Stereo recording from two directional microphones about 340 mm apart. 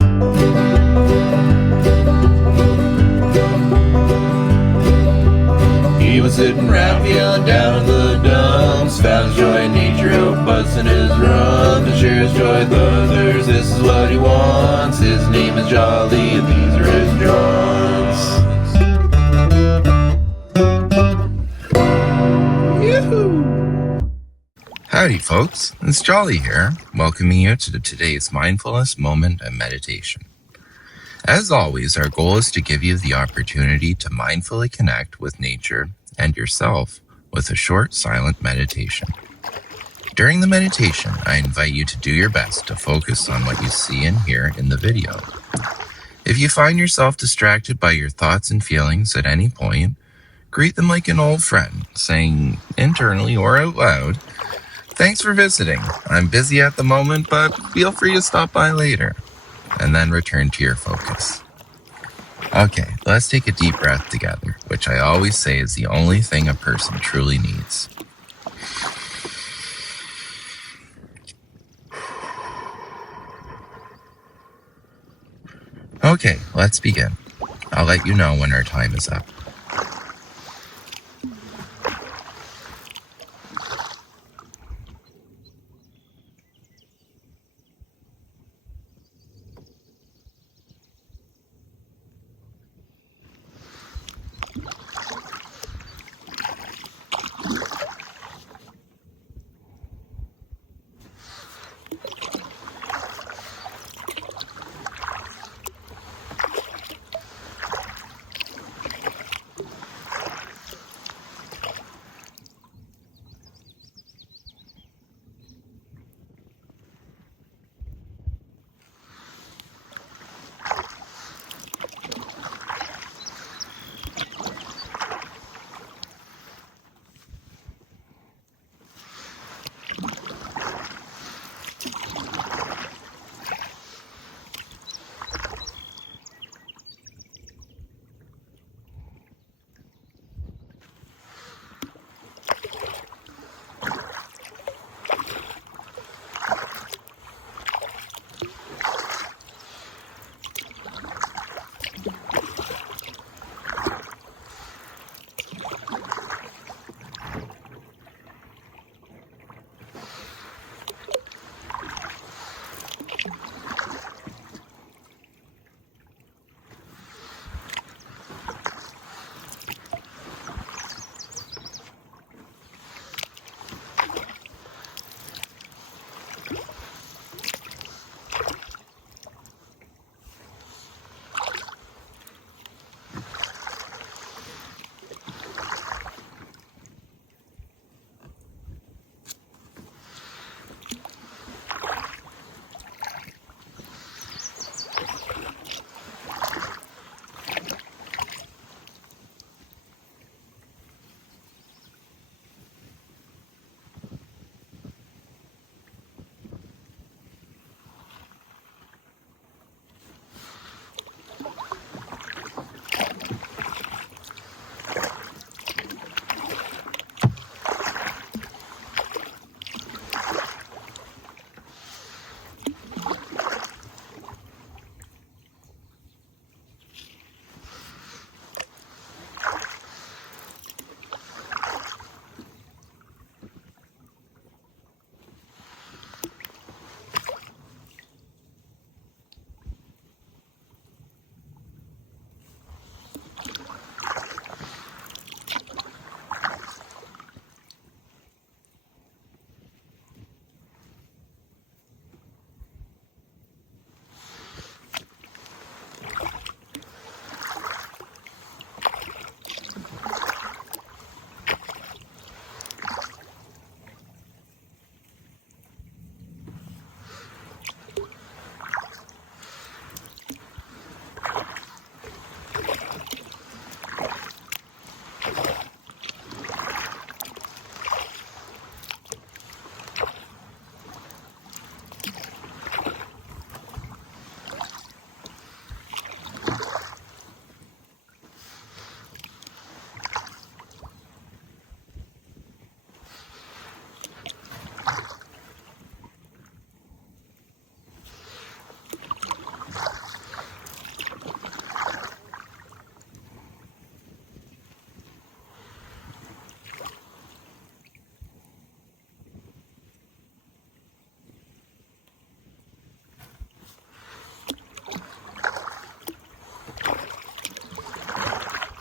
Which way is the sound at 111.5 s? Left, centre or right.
Left.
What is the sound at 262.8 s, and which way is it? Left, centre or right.
Rowboat, centre.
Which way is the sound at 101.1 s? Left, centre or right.
Centre.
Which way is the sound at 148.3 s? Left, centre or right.
Centre.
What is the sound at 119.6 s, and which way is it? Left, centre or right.
Boat, right.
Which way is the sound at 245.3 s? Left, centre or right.
Centre.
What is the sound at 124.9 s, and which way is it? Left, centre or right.
Boat, centre.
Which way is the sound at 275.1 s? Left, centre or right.
Left.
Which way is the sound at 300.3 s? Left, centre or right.
Centre.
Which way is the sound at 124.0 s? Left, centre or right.
Centre.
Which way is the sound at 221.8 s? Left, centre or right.
Centre.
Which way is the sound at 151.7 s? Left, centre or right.
Left.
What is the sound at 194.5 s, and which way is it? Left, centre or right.
Boat, left.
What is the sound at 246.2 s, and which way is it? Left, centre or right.
Boat, centre.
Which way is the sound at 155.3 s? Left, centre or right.
Centre.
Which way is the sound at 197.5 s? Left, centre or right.
Left.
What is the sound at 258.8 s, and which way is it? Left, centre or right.
Rowboat, left.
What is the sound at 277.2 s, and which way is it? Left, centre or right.
Boat, left.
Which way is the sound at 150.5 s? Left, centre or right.
Centre.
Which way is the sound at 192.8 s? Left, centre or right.
Left.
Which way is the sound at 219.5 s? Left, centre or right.
Centre.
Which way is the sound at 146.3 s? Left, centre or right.
Centre.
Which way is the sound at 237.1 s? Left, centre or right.
Left.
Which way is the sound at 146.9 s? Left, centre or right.
Centre.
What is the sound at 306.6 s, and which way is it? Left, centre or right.
Boat, left.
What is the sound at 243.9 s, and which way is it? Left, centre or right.
Boat, centre.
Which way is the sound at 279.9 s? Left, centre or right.
Left.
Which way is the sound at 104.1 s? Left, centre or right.
Centre.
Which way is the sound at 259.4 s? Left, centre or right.
Centre.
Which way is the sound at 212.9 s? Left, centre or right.
Left.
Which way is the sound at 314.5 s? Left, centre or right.
Centre.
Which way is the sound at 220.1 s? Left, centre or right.
Centre.